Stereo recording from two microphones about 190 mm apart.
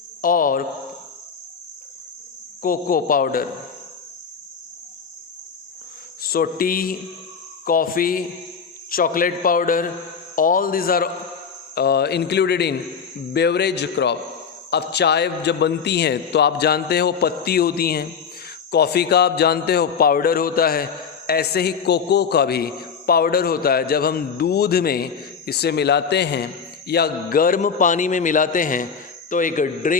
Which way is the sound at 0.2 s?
45° left (ahead or behind).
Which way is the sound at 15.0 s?
60° left (ahead or behind).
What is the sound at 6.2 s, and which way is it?
A man's voice, 50° left (ahead or behind).